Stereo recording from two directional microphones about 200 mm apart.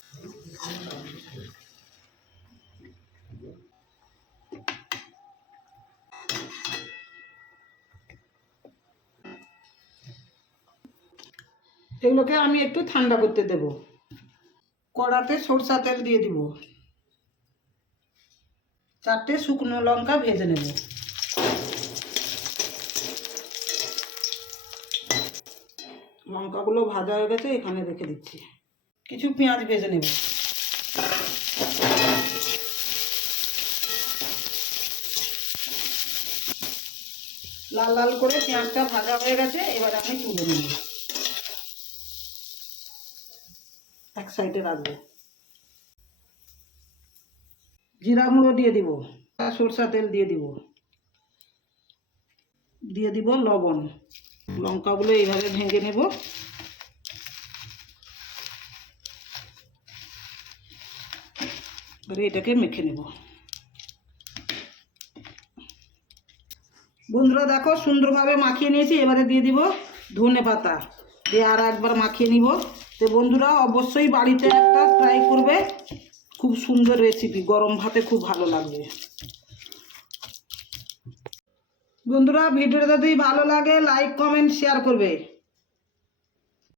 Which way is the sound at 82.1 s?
55° left (ahead or behind).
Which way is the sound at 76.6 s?
40° left (ahead or behind).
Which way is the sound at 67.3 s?
45° left (ahead or behind).